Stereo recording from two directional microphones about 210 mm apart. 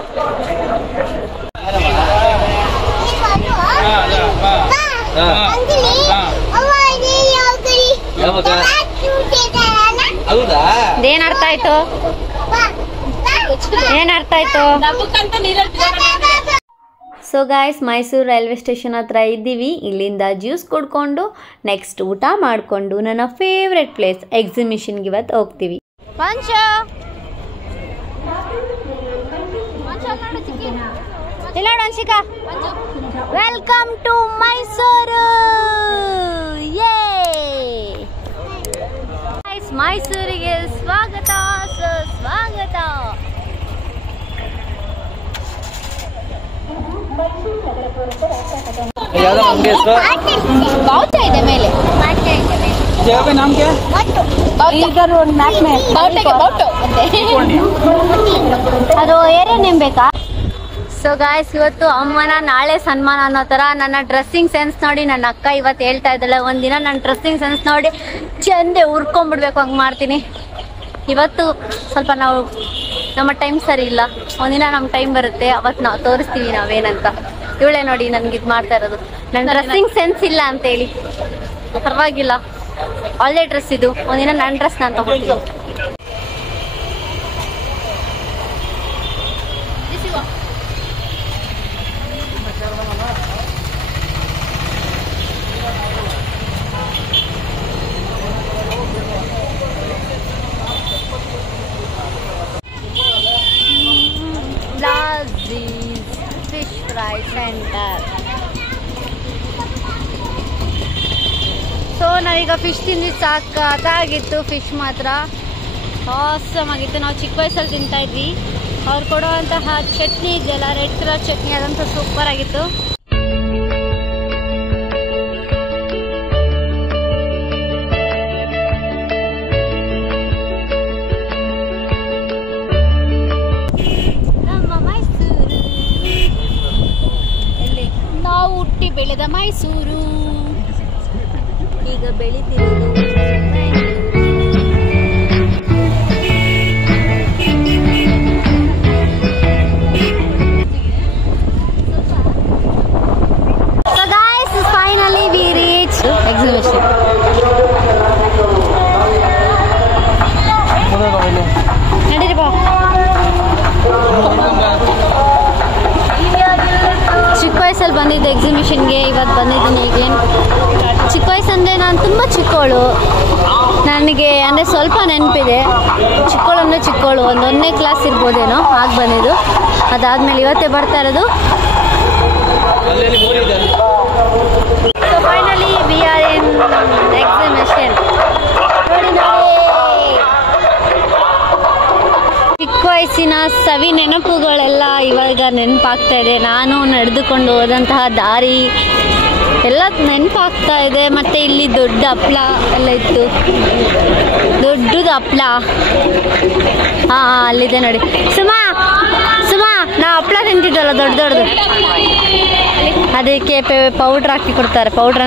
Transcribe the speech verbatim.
ಏನ್ ಅರ್ಥ ಆಯ್ತು ಏನ್ ಅರ್ಥ ಆಯ್ತು so guys Mysuru railway station ಹತ್ರ ಇದ್ದೀವಿ. ಇಲ್ಲಿಂದ ಜ್ಯೂಸ್ ಕುಡ್ಕೊಂಡು ನೆಕ್ಸ್ಟ್ ಊಟ ಮಾಡಿಕೊಂಡು ನನ್ನ ಫೇವ್ರೆಟ್ ಪ್ಲೇಸ್ ಎಕ್ಸಿಬಿಷನ್ಗೆ ಇವತ್ತು ಹೋಗ್ತೀವಿ. Welcome to Mysuru. ಮೈಸೂರಿಗೆ ಸ್ವಾಗತ ಸ್ವಾಗತ. बाउचा ಇದೆ ಮೇಲೆ जगह का नाम क्या है? इधर मैप में बाउटे के बाउटो ಅದು ಏರಿಯಾ ನೇಮ್ ಬೇಕಾ? ಸೊ ಗಾಯ್ಸ್ ಇವತ್ತು ಅಮ್ಮನ ನಾಳೆ ಸನ್ಮಾನ ಅನ್ನೋ ತರ ನನ್ನ ಡ್ರೆಸ್ಸಿಂಗ್ ಸೆನ್ಸ್ ನೋಡಿ ನನ್ನ ಅಕ್ಕ ಇವತ್ತು ಹೇಳ್ತಾ ಇದ್ದಾಳೆ ಒಂದಿನ ನನ್ನ ಡ್ರೆಸ್ಸಿಂಗ್ ಸೆನ್ಸ್ ನೋಡಿ ಚಂದೆ ಉರ್ಕೊಂಡ್ಬಿಡ್ಬೇಕು ಹಂಗೆ ಮಾಡ್ತೀನಿ. ಇವತ್ತು ಸ್ವಲ್ಪ ನಾವು ನಮ್ಮ ಟೈಮ್ ಸರಿ ಇಲ್ಲ, ಒಂದಿನ ನಮ್ಮ ಟೈಮ್ ಬರುತ್ತೆ ಅವತ್ತು ನಾವು ತೋರಿಸ್ತೀವಿ ನಾವೇನಂತ. ಇವಳೇ ನೋಡಿ ನನ್ಗೆ ಇದು ಮಾಡ್ತಾ ಇರೋದು, ನನ್ನ ಡ್ರೆಸ್ಸಿಂಗ್ ಸೆನ್ಸ್ ಇಲ್ಲ ಅಂತ ಹೇಳಿ. ಪರವಾಗಿಲ್ಲ, ಒಳ್ಳೆ ಡ್ರೆಸ್ ಇದು, ಒಂದಿನ ನನ್ನ ಡ್ರೆಸ್ ನಾನು ತಗೊಳ್ತೀನಿ. Fish fry center. ಸೊ ನಾವೀಗ ಫಿಶ್ ತಿಂದಿದ್ದು ಸಾಕಾಗಿತ್ತು. ಫಿಶ್ ಮಾತ್ರ ಆಸಮ್ ಆಗಿತ್ತು. ನಾವು ಚಿಕ್ಕ ವಯಸ್ಸಲ್ಲಿ ತಿಂತಾ ಇದ್ವಿ. ಅವ್ರು ಕೊಡುವಂತಹ ಚಟ್ನಿ ಇದೆಯಲ್ಲ, ರೆಡ್ ಕಲರ್ ಚಟ್ನಿ, ಅದಂತೂ ಸೂಪರ್ ಆಗಿತ್ತು. ನಾವು ಹುಟ್ಟಿ ಬೆಳೆದ ಮೈಸೂರು ಈಗ ಬೆಳಿತಿರೋದು. So guys, finally we reached exhibition. ನಡೀರಿ ಬಾ. ಚಿಕ್ಕ ವಯಸ್ಸಲ್ಲಿ ಬಂದಿದ್ದು ಎಕ್ಸಿಬಿಷನ್ಗೆ, ಇವತ್ತು ಬಂದಿದ್ದೀನಿ. ಈಗೇನು ಚಿಕ್ಕ ವಯಸ್ಸಂದರೆ ನಾನು ತುಂಬ ಚಿಕ್ಕವಳು, ನನಗೆ ಅಂದರೆ ಸ್ವಲ್ಪ ನೆನಪಿದೆ. ಚಿಕ್ಕವಳು ಅಂದರೆ ಚಿಕ್ಕವಳು, ಒಂದು ಒಂದನೇ ಕ್ಲಾಸ್ ಇರ್ಬೋದೇನೋ ಆಗ ಬಂದಿದ್ದು. ಅದಾದಮೇಲೆ ಇವತ್ತೇ ಬರ್ತಾ ಇರೋದು. So finally we are in exhibition. ನೋಡಿ ನೋಡಿ, ಚಿಕ್ಕ ವಯಸ್ಸಿನ ಸವಿ ನೆನಪುಗಳೆಲ್ಲ ಇವಾಗ ನೆನಪಾಗ್ತಾ ಇದೆ. ನಾನು ನಡೆದುಕೊಂಡು ಹೋದಂತಹ ದಾರಿ ಎಲ್ಲ ನೆನಪಾಗ್ತಾ ಇದೆ. ಮತ್ತು ಇಲ್ಲಿ ದೊಡ್ಡ ಹಪ್ಪಳ ಎಲ್ಲ ಇತ್ತು, ದೊಡ್ಡದು ಹಪ್ಪಳ. ಹಾಂ ಅಲ್ಲಿದೆ ನೋಡಿ. ಸುಮಾ ಸುಮಾ ನಾವು ಹಪ್ಪಳ ತಿಂತಿದ್ದಲ್ಲ ದೊಡ್ಡ ದೊಡ್ಡದು, ಅದಕ್ಕೆ ಪೌಡ್ರ್ ಹಾಕಿ ಕೊಡ್ತಾರೆ. ಪೌಡ್ರ್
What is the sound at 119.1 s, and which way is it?
Speech, 20° left (ahead or behind).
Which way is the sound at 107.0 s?
15° left (ahead or behind).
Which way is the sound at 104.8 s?
15° left (ahead or behind).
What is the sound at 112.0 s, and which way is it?
Speech, 10° left (ahead or behind).